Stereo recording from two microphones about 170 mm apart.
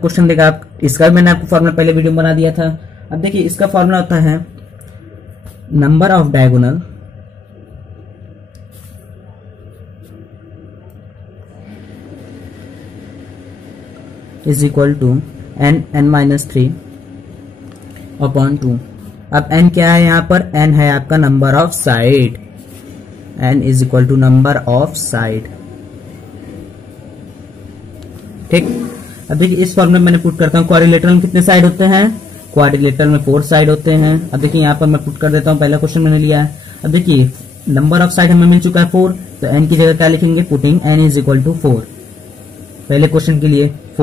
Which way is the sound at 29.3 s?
20° right (ahead or behind).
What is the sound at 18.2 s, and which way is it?
Speech, 20° right (ahead or behind).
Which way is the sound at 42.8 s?
25° right (ahead or behind).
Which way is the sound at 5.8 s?
25° right (ahead or behind).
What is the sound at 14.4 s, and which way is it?
Speech, 20° right (ahead or behind).